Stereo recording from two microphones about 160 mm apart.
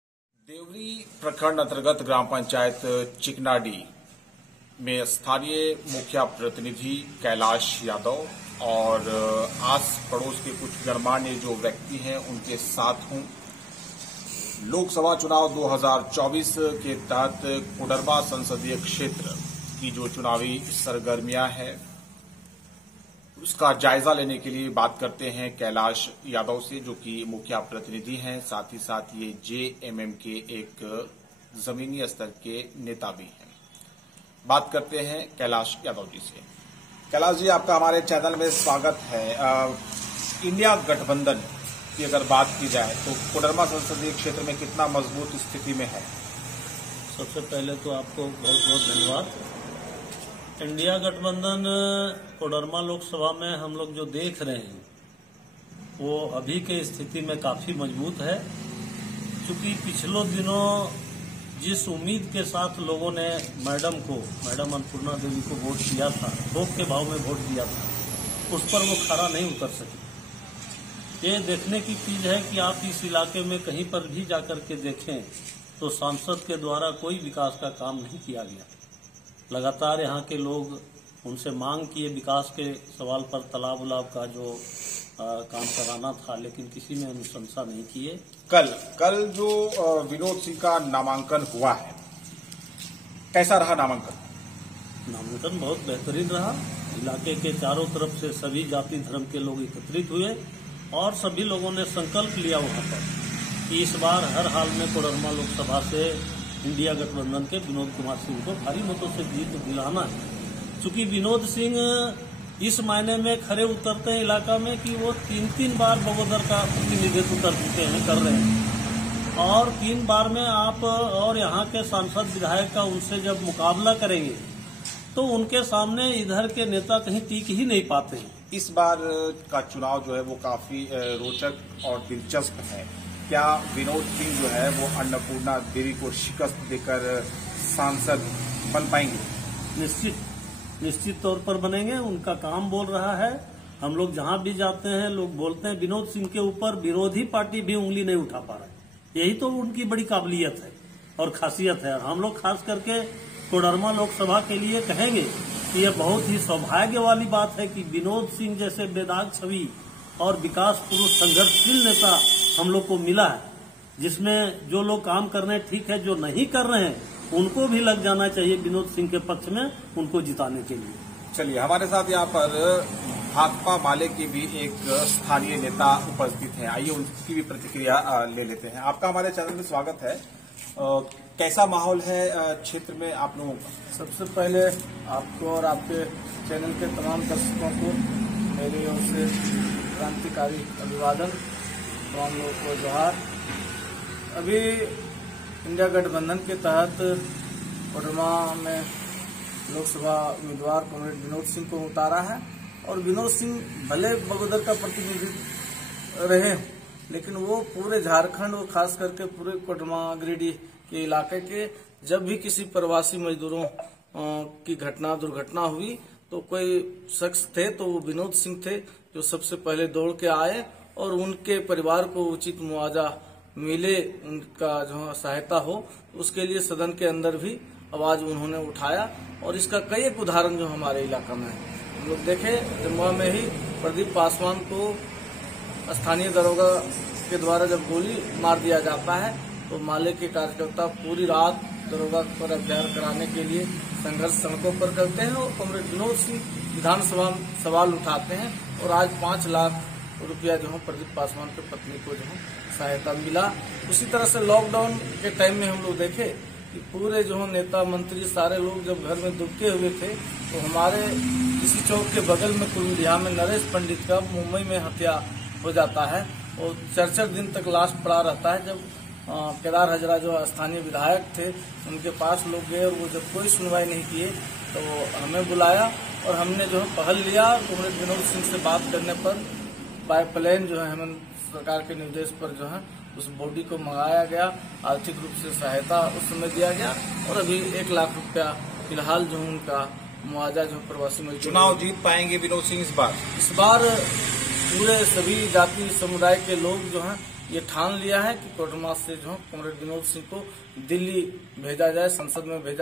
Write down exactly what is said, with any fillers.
देवरी प्रखंड अंतर्गत ग्राम पंचायत चिकनाडी में स्थानीय मुखिया प्रतिनिधि कैलाश यादव और आस पड़ोस के कुछ गणमान्य जो व्यक्ति हैं उनके साथ हूं। लोकसभा चुनाव दो हज़ार चौबीस के तहत कोडरमा संसदीय क्षेत्र की जो चुनावी सरगर्मियां हैं उसका जायजा लेने के लिए बात करते हैं कैलाश यादव से, जो कि मुखिया प्रतिनिधि हैं, साथ ही साथ ये जेएमएम के एक जमीनी स्तर के नेता भी हैं। बात करते हैं कैलाश यादव जी से। कैलाश जी, आपका हमारे चैनल में स्वागत है। आ, इंडिया गठबंधन की अगर बात की जाए तो कोडरमा संसदीय क्षेत्र में कितना मजबूत स्थिति में है? सबसे पहले तो आपको बहुत बहुत धन्यवाद। इंडिया गठबंधन कोडरमा लोकसभा में हम लोग जो देख रहे हैं वो अभी के स्थिति में काफी मजबूत है, क्योंकि पिछले दिनों जिस उम्मीद के साथ लोगों ने मैडम को मैडम अन्नपूर्णा देवी को वोट किया था, थोक के भाव में वोट दिया था, उस पर वो खरा नहीं उतर सकी। ये देखने की चीज है कि आप इस इलाके में कहीं पर भी जाकर के देखें तो सांसद के द्वारा कोई विकास का काम नहीं किया गया। लगातार यहाँ के लोग उनसे मांग किए विकास के सवाल पर, तालाब उलाब का जो आ, काम कराना था, लेकिन किसी ने अनुशंसा नहीं किए। कल कल जो विनोद सिंह का नामांकन हुआ है, कैसा रहा नामांकन? नामांकन बहुत बेहतरीन रहा। इलाके के चारों तरफ से सभी जाति धर्म के लोग एकत्रित हुए और सभी लोगों ने संकल्प लिया वहां पर कि इस बार हर हाल में कोडरमा लोकसभा से इंडिया गठबंधन के विनोद कुमार सिंह को भारी मतों से जीत दिलाना है। चूंकि विनोद सिंह इस मायने में खरे उतरते हैं इलाका में कि वो तीन तीन बार बगोदर का प्रतिनिधित्व कर चुके हैं कर रहे हैं और तीन बार में आप और यहाँ के सांसद विधायक का उनसे जब मुकाबला करेंगे तो उनके सामने इधर के नेता कहीं टिक ही नहीं पाते हैं। इस बार का चुनाव जो है वो काफी रोचक और दिलचस्प है। क्या विनोद सिंह जो है वो अन्नपूर्णा देवी को शिकस्त देकर सांसद बन पाएंगे? निश्चित निश्चित तौर पर बनेंगे। उनका काम बोल रहा है। हम लोग जहां भी जाते हैं लोग बोलते हैं विनोद सिंह के ऊपर विरोधी पार्टी भी उंगली नहीं उठा पा रहा। यही तो उनकी बड़ी काबिलियत है और खासियत है। और हम लोग खास करके कोडरमा लोकसभा के लिए कहेंगे कि यह बहुत ही सौभाग्य वाली बात है कि विनोद सिंह जैसे बेदाग छवि और विकास पुरुष संघर्षशील नेता हम लोग को मिला है। जिसमें जो लोग काम कर रहे हैं ठीक है, जो नहीं कर रहे हैं उनको भी लग जाना चाहिए विनोद सिंह के पक्ष में, उनको जिताने के लिए। चलिए, हमारे साथ यहाँ पर भाकपा माले की भी एक स्थानीय नेता उपस्थित है, आइए उनकी भी प्रतिक्रिया ले लेते हैं। आपका हमारे चैनल में स्वागत है। आ, कैसा माहौल है क्षेत्र में आप लोगों का? सबसे पहले आपको और आपके चैनल के तमाम दर्शकों को मेरी ओर से क्रांतिकारी अभिवादन, तमाम लोगों को जोहार। अभी इंडिया गठबंधन के तहत कोडरमा में लोकसभा उम्मीदवार कॉमरेड विनोद सिंह को उतारा है और विनोद सिंह भले बगोदर का प्रतिनिधित्व रहे, लेकिन वो पूरे झारखंड और खास करके पूरे कोडरमा गिरिडीह के इलाके के जब भी किसी प्रवासी मजदूरों की घटना दुर्घटना हुई तो कोई शख्स थे तो वो विनोद सिंह थे जो सबसे पहले दौड़ के आए और उनके परिवार को उचित मुआवजा मिले, उनका जो सहायता हो, उसके लिए सदन के अंदर भी आवाज उन्होंने उठाया और इसका कई एक उदाहरण जो हमारे इलाका में है। हम लोग देखे जमुआ में ही प्रदीप पासवान को स्थानीय दरोगा के द्वारा जब गोली मार दिया जाता है तो माले के कार्यकर्ता पूरी रात दरोगा पर अभ्यार कराने के लिए संघर्ष सड़कों पर करते हैं और कॉमरेड विनोद सिंह विधानसभा में सवाल उठाते हैं और आज पांच लाख रुपया जो है प्रदीप पासवान की पत्नी को जो है सहायता मिला। उसी तरह से लॉकडाउन के टाइम में हम लोग देखे कि पूरे जो है नेता मंत्री सारे लोग जब घर में दुबके हुए थे तो हमारे इसी चौक के बगल में कुरुंडिया में नरेश पंडित का मुंबई में हत्या हो जाता है और चार चार दिन तक लाश पड़ा रहता है। जब केदार हजरा जो स्थानीय विधायक थे उनके पास लोग गए और वो जब कोई सुनवाई नहीं किए तो हमें बुलाया और हमने जो है पहल लिया। कॉमरेड विनोद सिंह से बात करने पर बाय प्लेन जो है हेमंत सरकार के निर्देश पर जो है उस बॉडी को मंगाया गया, आर्थिक रूप से सहायता उस समय दिया गया और अभी एक लाख रुपया फिलहाल जो उनका मुआवजा जो प्रवासी मजदूर। चुनाव जीत पाएंगे विनोद सिंह इस बार? इस बार पूरे सभी जाति समुदाय के लोग जो हैं ये ठान लिया है कि कोडरमा से जो कॉमरेड विनोद सिंह को दिल्ली भेजा जाए, संसद में भेजा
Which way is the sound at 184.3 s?
20° right (ahead or behind).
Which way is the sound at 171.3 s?
5° left (ahead or behind).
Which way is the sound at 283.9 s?
10° right (ahead or behind).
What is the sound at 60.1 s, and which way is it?
Speech, 15° right (ahead or behind).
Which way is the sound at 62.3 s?
10° right (ahead or behind).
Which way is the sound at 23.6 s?
10° left (ahead or behind).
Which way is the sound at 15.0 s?
20° left (ahead or behind).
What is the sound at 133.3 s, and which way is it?
Mantra, 10° left (ahead or behind).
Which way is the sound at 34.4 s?
15° left (ahead or behind).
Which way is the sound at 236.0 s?
5° right (ahead or behind).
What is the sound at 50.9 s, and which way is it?
Speech, 5° right (ahead or behind).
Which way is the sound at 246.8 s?
10° right (ahead or behind).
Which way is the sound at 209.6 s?
10° right (ahead or behind).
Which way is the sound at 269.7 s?
15° right (ahead or behind).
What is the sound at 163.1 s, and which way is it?
A man's voice, 15° right (ahead or behind).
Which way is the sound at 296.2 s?
10° right (ahead or behind).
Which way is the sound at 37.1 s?
20° left (ahead or behind).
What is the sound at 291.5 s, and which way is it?
A man's voice, 55° left (ahead or behind).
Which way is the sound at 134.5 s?
5° left (ahead or behind).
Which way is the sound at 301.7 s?
10° right (ahead or behind).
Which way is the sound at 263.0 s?
10° right (ahead or behind).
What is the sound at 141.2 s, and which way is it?
A man's voice, 15° right (ahead or behind).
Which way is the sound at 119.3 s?
20° right (ahead or behind).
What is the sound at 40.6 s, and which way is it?
A man's voice, 10° left (ahead or behind).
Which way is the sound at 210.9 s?
5° right (ahead or behind).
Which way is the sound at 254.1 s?
10° right (ahead or behind).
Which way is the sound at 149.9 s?
15° right (ahead or behind).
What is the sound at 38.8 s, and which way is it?
A man's voice, 15° left (ahead or behind).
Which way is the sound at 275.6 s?
20° right (ahead or behind).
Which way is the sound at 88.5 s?
15° left (ahead or behind).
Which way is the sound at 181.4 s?
25° left (ahead or behind).